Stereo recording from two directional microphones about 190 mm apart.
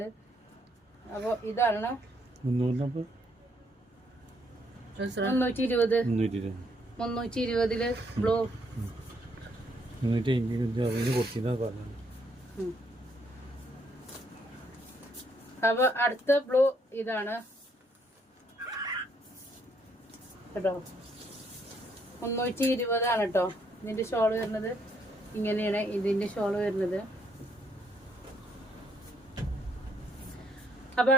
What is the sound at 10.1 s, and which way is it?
Speech, 25° right (ahead or behind).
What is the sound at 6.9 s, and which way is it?
Speech, 5° left (ahead or behind).